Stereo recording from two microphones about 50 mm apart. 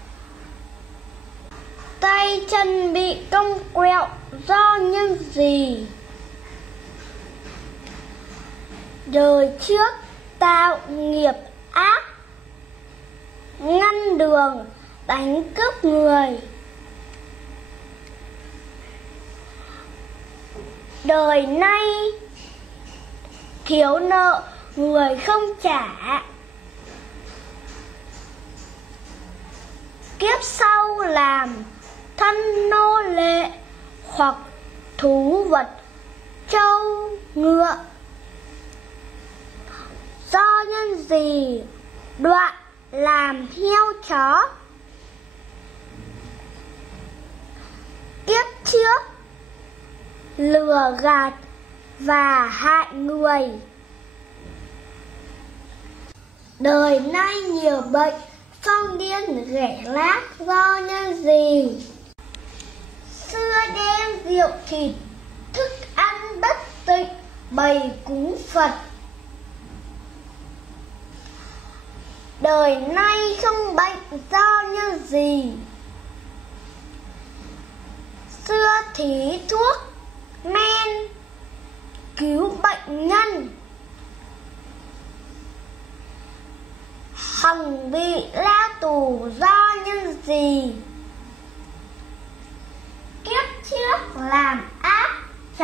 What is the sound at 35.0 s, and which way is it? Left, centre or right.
A child's voice, right.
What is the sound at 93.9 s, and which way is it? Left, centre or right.
A child's voice, right.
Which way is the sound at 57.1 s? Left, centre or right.
Right.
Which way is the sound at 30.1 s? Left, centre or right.
Right.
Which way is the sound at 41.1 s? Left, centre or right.
Right.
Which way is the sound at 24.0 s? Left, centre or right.
Right.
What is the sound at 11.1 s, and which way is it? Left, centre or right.
Babbling, right.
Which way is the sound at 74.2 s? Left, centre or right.
Right.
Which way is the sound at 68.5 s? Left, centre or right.
Right.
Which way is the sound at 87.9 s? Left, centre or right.
Right.